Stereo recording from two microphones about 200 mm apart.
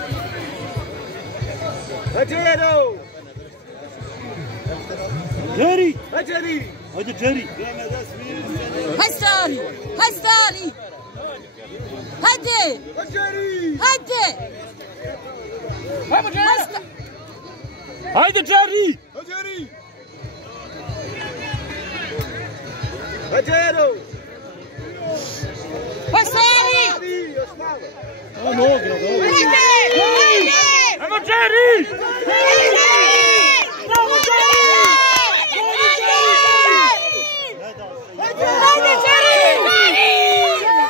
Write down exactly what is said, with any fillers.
Hajero! Jerry! Hajeri! Hadi Jerry! Hastani! Hastani! Hadi! Hajeri! Hadi! Hadi Jerry! Hajeri! Hajero! Hastani! Oh no, Hadi! Hadi Jerry! Hadi!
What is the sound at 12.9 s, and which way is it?
A man's voice, 55° left (ahead or behind).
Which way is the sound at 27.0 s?
60° left (ahead or behind).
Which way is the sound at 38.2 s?
55° left (ahead or behind).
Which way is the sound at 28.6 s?
50° left (ahead or behind).